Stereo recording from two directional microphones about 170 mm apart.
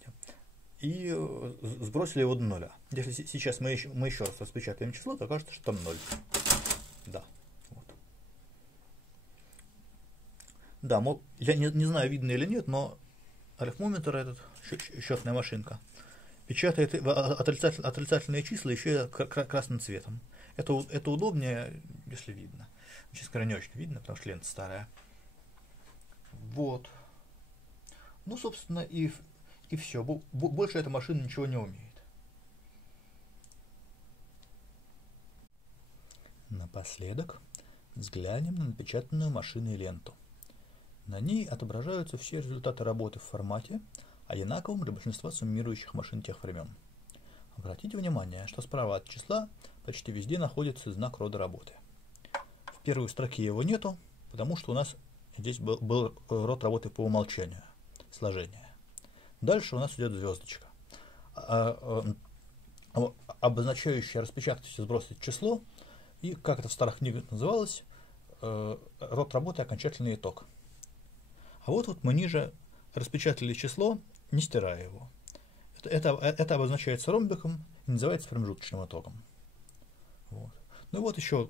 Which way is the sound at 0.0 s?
10° right (ahead or behind).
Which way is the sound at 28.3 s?
5° left (ahead or behind).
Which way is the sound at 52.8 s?
30° left (ahead or behind).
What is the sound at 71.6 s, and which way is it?
Speech, 40° left (ahead or behind).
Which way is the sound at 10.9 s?
15° right (ahead or behind).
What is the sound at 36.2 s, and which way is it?
Speech, 35° left (ahead or behind).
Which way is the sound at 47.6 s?
30° left (ahead or behind).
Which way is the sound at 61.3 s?
30° left (ahead or behind).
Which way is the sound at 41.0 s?
30° left (ahead or behind).